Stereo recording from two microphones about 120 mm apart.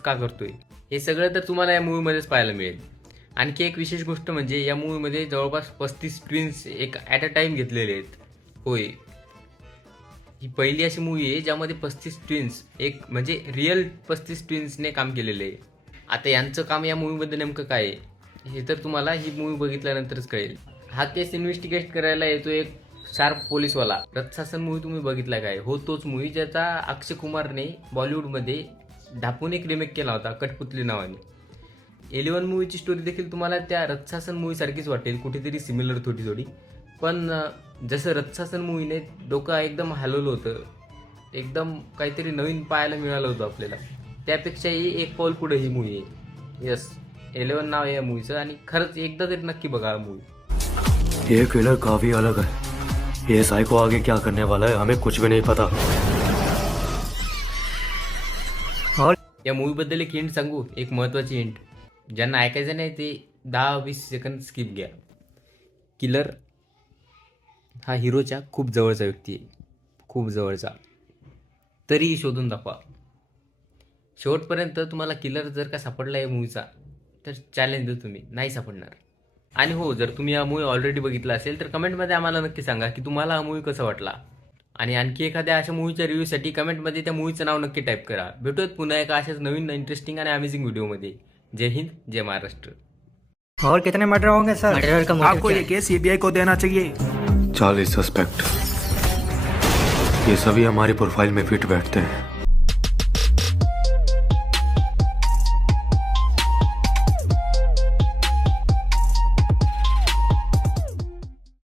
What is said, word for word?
का करतोय हे सगळं तर तुम्हाला या मूवीमध्येच पाहायला मिळेल. आणखी एक विशेष गोष्ट म्हणजे या मूवीमध्ये जवळपास पस्तीस ट्विन्स एक ॲट अ टाइम घेतलेले आहेत. होय, ही पहिली अशी मूवी आहे ज्यामध्ये पस्तीस ट्विन्स एक म्हणजे रिअल पस्तीस ट्विन्सने काम केलेलं आहे. आता यांचं काम या मूवीमध्ये नेमकं काय आहे हे तर तुम्हाला ही मूवी बघितल्यानंतरच कळेल. हा केस इन्व्हेस्टिगेट करायला येतो एक शार्प पोलीसवाला. रथशासन मूवी तुम्ही बघितला काय? हो, तोच मूवी ज्याचा अक्षय कुमारने बॉलिवूडमध्ये ढापून एक रिमेक केला होता कठपुतली नावाने. इलेव्हन मूवीची स्टोरी देखील तुम्हाला त्या रथशासन मूवीसारखीच वाटेल, कुठेतरी सिमिलर थोडी थोडी. पण जसं रथशासन मूवीने डोकं एकदम हलवलं होतं, एकदम काहीतरी नवीन पाहायला मिळालं होतं आपल्याला, त्यापेक्षाही एक पाऊल पुढे ही मूवी आहे. यस, इलेव्हन नाव आहे या मूवीचं आणि खरंच एकदा तरी नक्की बघा मूवी. ये किलर काफी अलग है. ये साइको आगे क्या करने वाला है हमें कुछ भी नहीं पता. और या मूवीबद्दल एक हिंट सांगू, एक महत्त्वाची हिंट. ज्यांना ऐकायचं नाही ते दहा वीस सेकंद स्किप घ्या. किलर हा हिरोच्या खूप जवळचा व्यक्ती आहे, खूप जवळचा, तरीही शोधून दाखवा. शेवटपर्यंत तुम्हाला किलर जर का सापडला या मूवीचा तर चॅलेंज देतो तुम्ही, नाही सापडणार. आणि हो, जर तुम्ही हा मूवी ऑलरेडी बघितला असेल तर कमेंटमध्ये आम्हाला नक्की सांगा की तुम्हाला हा मूवी कसा वाटला. आणि आणखी एखाद्या अशा मूवीच्या रिव्ह्यूसाठी कमेंटमध्ये त्या मूवीचं नाव नक्की टाईप करा. भेटूयात पुन्हा एका अशाच नवीन इंटरेस्टिंग आणि अमेझिंग व्हिडिओमध्ये. जय हिंद, जय महाराष्ट्र. और कितने मर्डर होंगे सर? मर्डर का आपको ये केस सीबीआई को देना चाहिए. चालीस सस्पेक्ट, ये सभी हमारी प्रोफाइल में फिट बैठते हैं.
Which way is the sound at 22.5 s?
20° right (ahead or behind).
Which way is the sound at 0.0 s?
20° right (ahead or behind).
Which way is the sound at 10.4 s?
20° right (ahead or behind).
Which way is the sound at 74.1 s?
20° right (ahead or behind).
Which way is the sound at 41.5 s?
25° right (ahead or behind).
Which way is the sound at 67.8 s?
20° right (ahead or behind).